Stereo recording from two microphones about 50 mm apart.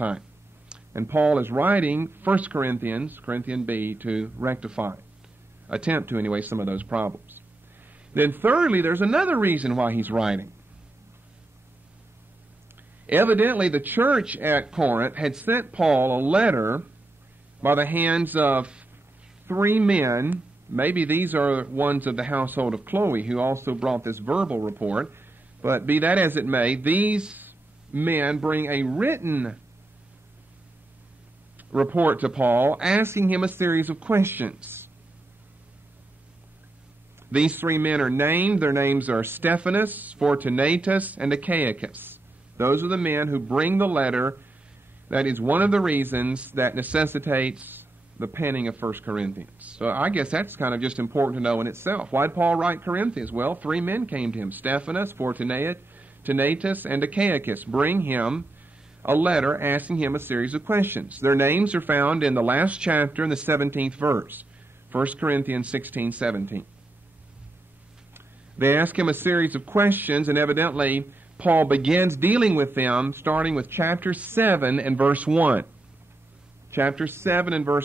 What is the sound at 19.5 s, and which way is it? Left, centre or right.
Speech, right.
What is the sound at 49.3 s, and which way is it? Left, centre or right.
Speech, right.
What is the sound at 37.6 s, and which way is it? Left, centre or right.
Speech, right.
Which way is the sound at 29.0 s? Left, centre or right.
Right.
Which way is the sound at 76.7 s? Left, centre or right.
Right.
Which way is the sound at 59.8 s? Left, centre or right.
Right.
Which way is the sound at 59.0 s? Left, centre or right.
Right.